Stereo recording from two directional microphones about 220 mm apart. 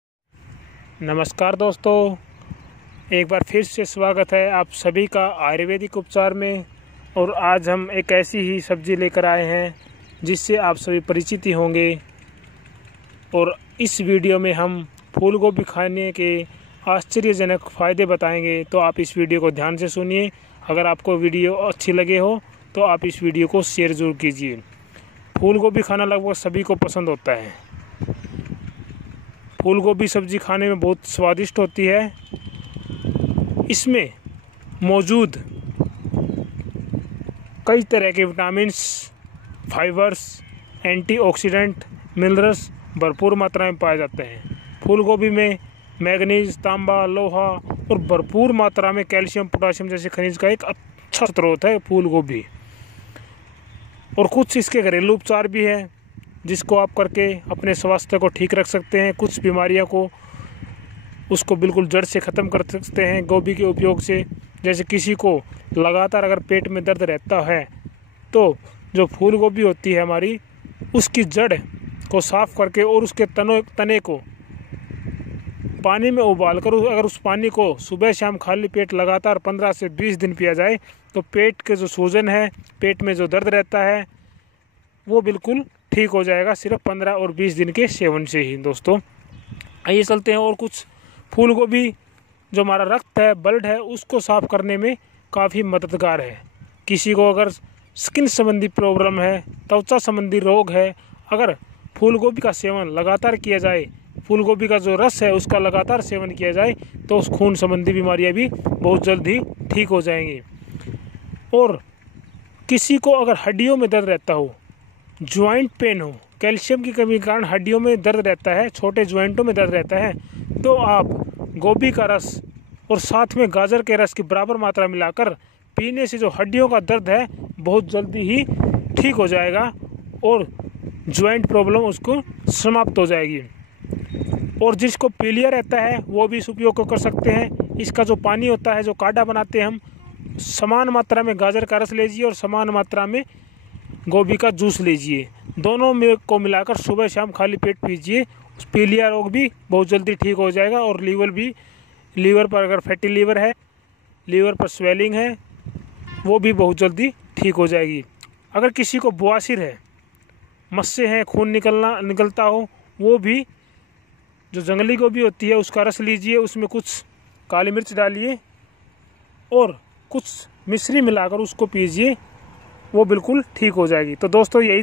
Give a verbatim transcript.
नमस्कार दोस्तों, एक बार फिर से स्वागत है आप सभी का आयुर्वेदिक उपचार में। और आज हम एक ऐसी ही सब्जी लेकर आए हैं जिससे आप सभी परिचित ही होंगे। और इस वीडियो में हम फूल गोभी खाने के आश्चर्यजनक फ़ायदे बताएंगे, तो आप इस वीडियो को ध्यान से सुनिए। अगर आपको वीडियो अच्छी लगे हो तो आप इस वीडियो को शेयर ज़रूर कीजिए। फूल गोभी खाना लगभग सभी को पसंद होता है। फूल गोभी सब्ज़ी खाने में बहुत स्वादिष्ट होती है। इसमें मौजूद कई तरह के विटामिन्स, फाइबर्स, एंटीऑक्सीडेंट, मिनरल्स भरपूर मात्रा में पाए जाते हैं। फूल गोभी में मैग्नीज, तांबा, लोहा और भरपूर मात्रा में कैल्शियम, पोटाशियम जैसे खनिज का एक अच्छा स्रोत है फूल गोभी। और कुछ इसके घरेलू उपचार भी है जिसको आप करके अपने स्वास्थ्य को ठीक रख सकते हैं। कुछ बीमारियों को उसको बिल्कुल जड़ से ख़त्म कर सकते हैं गोभी के उपयोग से। जैसे किसी को लगातार अगर पेट में दर्द रहता है तो जो फूल गोभी होती है हमारी, उसकी जड़ को साफ़ करके और उसके तनों तने को पानी में उबाल कर अगर उस पानी को सुबह शाम खाली पेट लगातार पंद्रह से बीस दिन पिया जाए तो पेट के जो सूजन है, पेट में जो दर्द रहता है, वो बिल्कुल ठीक हो जाएगा सिर्फ पंद्रह और बीस दिन के सेवन से ही। दोस्तों आइए चलते हैं और कुछ फूल गोभी जो हमारा रक्त है, ब्लड है, उसको साफ़ करने में काफ़ी मददगार है। किसी को अगर स्किन संबंधी प्रॉब्लम है, त्वचा संबंधी रोग है, अगर फूल गोभी का सेवन लगातार किया जाए, फूल गोभी का जो रस है उसका लगातार सेवन किया जाए तो उस खून संबंधी बीमारियां भी बहुत जल्द ही ठीक हो जाएंगी। और किसी को अगर हड्डियों में दर्द रहता हो, ज्वाइंट पेन हो, कैल्शियम की कमी के कारण हड्डियों में दर्द रहता है, छोटे ज्वाइंटों में दर्द रहता है, तो आप गोभी का रस और साथ में गाजर के रस की बराबर मात्रा मिलाकर पीने से जो हड्डियों का दर्द है बहुत जल्दी ही ठीक हो जाएगा और ज्वाइंट प्रॉब्लम उसको समाप्त हो जाएगी। और जिसको पीलिया रहता है वो भी इस उपयोग को कर सकते हैं। इसका जो पानी होता है, जो काढ़ा बनाते हैं हम, समान मात्रा में गाजर का रस लीजिए और समान मात्रा में गोभी का जूस लीजिए। दोनों में को मिलाकर सुबह शाम खाली पेट पीजिए। पीलिया रोग भी बहुत जल्दी ठीक हो जाएगा। और लीवर भी, लीवर पर अगर फैटी लीवर है, लीवर पर स्वेलिंग है, वो भी बहुत जल्दी ठीक हो जाएगी। अगर किसी को बवासीर है, मस्से हैं, खून निकलना निकलता हो, वो भी जो जंगली गोभी होती है उसका रस लीजिए, उसमें कुछ काली मिर्च डालिए और कुछ मिश्री मिलाकर उसको पीजिए, वो बिल्कुल ठीक हो जाएगी। तो दोस्तों यही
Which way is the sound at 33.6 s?
30° left (ahead or behind).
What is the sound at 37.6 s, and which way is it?
Speech, 20° left (ahead or behind).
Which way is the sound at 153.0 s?
40° left (ahead or behind).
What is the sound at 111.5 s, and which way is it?
Speech, 35° left (ahead or behind).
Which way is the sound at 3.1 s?
40° left (ahead or behind).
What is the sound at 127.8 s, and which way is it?
Speech, 20° left (ahead or behind).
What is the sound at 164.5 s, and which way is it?
Speech, 55° left (ahead or behind).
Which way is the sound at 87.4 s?
35° left (ahead or behind).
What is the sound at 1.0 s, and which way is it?
Speech, 40° left (ahead or behind).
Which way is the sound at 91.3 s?
45° left (ahead or behind).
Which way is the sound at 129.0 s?
40° left (ahead or behind).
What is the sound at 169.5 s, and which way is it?
Speech, 30° left (ahead or behind).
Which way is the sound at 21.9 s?
30° left (ahead or behind).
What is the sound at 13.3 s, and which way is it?
Speech, 25° left (ahead or behind).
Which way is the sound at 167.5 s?
20° left (ahead or behind).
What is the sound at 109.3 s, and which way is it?
Speech, 40° left (ahead or behind).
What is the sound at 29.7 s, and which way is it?
Speech, 35° left (ahead or behind).